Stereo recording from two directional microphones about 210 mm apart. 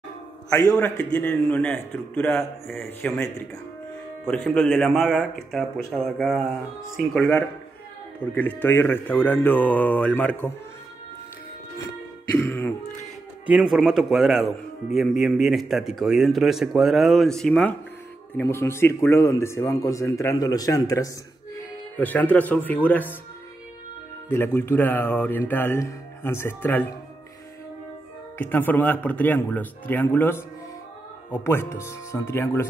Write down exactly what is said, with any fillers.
Hay obras que tienen una estructura eh, geométrica. Por ejemplo, el de la maga, que está apoyado acá sin colgar, porque le estoy restaurando el marco. Tiene un formato cuadrado, bien, bien, bien estático. Y dentro de ese cuadrado, encima, tenemos un círculo donde se van concentrando los yantras. Los yantras son figuras de la cultura oriental, ancestral, que están formadas por triángulos, triángulos opuestos, son triángulos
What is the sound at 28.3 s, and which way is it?
A man's voice, 10° left (ahead or behind).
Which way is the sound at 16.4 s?
Centre (ahead or behind).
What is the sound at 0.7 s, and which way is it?
A man's voice, 10° left (ahead or behind).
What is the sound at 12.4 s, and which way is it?
Throat clearing, 10° left (ahead or behind).